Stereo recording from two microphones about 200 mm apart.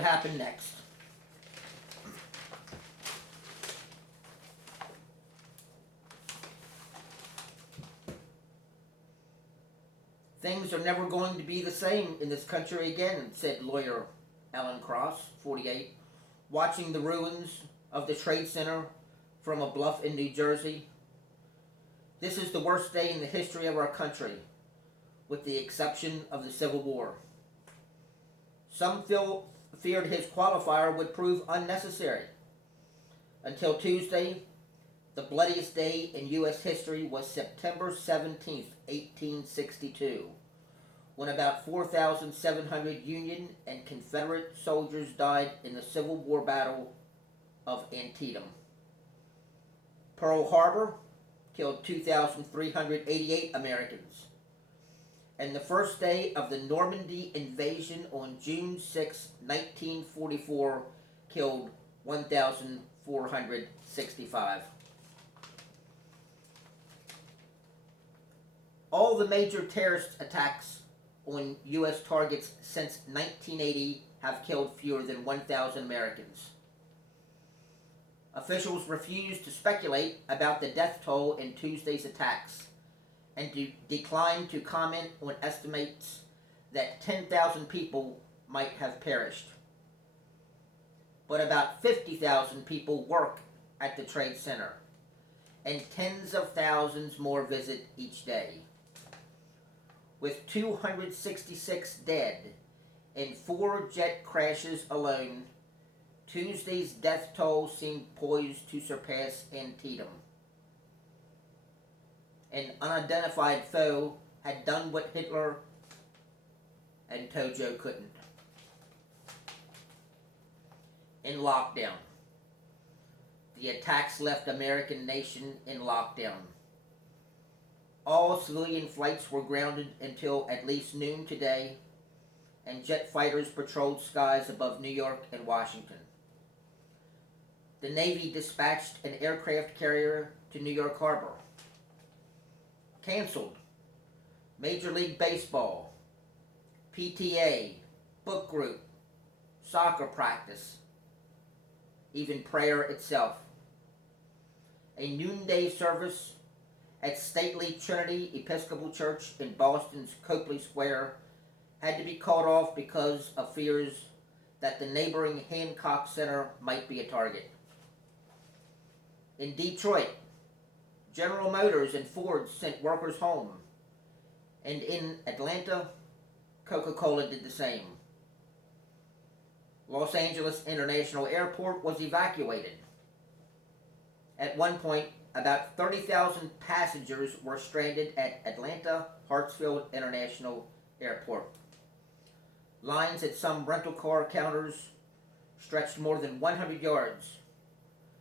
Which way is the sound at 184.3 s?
15° right (ahead or behind).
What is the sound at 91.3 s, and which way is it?
Speech, 15° right (ahead or behind).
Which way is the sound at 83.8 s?
15° right (ahead or behind).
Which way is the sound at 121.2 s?
15° right (ahead or behind).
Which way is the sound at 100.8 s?
15° right (ahead or behind).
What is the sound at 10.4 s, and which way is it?
Speech, 15° right (ahead or behind).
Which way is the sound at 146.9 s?
15° right (ahead or behind).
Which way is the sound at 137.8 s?
15° right (ahead or behind).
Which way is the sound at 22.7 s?
15° right (ahead or behind).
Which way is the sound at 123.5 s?
15° right (ahead or behind).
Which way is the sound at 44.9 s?
15° right (ahead or behind).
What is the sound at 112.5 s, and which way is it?
Speech, 15° right (ahead or behind).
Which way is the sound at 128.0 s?
15° right (ahead or behind).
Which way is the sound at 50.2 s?
15° right (ahead or behind).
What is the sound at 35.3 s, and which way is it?
Speech, 15° right (ahead or behind).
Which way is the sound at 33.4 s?
15° right (ahead or behind).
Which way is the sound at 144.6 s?
15° right (ahead or behind).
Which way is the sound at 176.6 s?
15° right (ahead or behind).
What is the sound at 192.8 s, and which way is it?
Speech, 15° right (ahead or behind).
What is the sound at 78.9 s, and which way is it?
Speech, 10° right (ahead or behind).